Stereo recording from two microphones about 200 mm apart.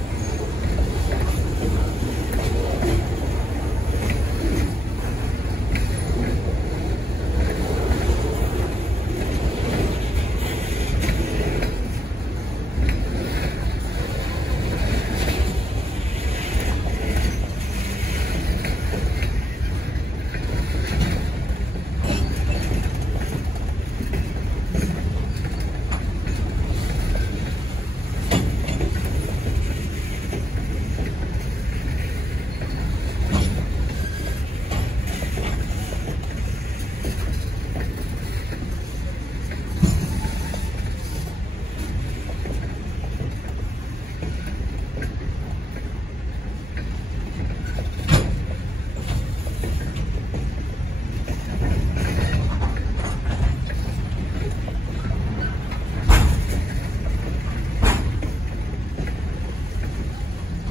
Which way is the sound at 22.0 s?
30° right (ahead or behind).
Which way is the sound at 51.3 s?
50° right (ahead or behind).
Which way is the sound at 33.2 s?
25° right (ahead or behind).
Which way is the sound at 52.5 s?
15° right (ahead or behind).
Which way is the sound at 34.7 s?
30° right (ahead or behind).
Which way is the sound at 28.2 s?
30° right (ahead or behind).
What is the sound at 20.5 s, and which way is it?
Vehicle, 55° right (ahead or behind).